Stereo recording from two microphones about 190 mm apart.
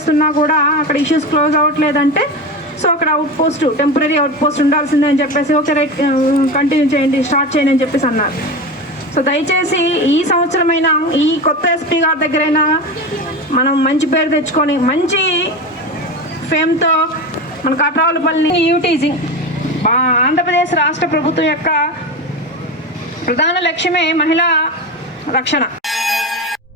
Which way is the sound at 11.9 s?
65° left (ahead or behind).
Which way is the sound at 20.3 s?
70° left (ahead or behind).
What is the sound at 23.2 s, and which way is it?
A woman's voice, 60° left (ahead or behind).